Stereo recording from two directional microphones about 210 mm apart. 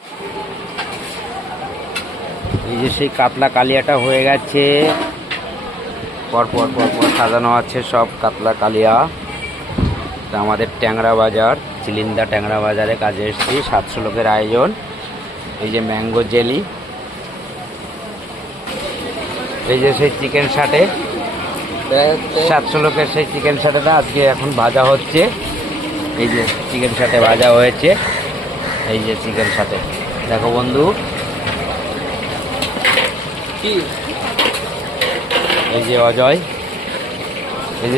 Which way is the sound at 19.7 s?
5° right (ahead or behind).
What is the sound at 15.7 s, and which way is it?
Speech, 15° right (ahead or behind).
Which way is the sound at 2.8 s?
10° left (ahead or behind).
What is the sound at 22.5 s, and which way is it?
Speech, 5° right (ahead or behind).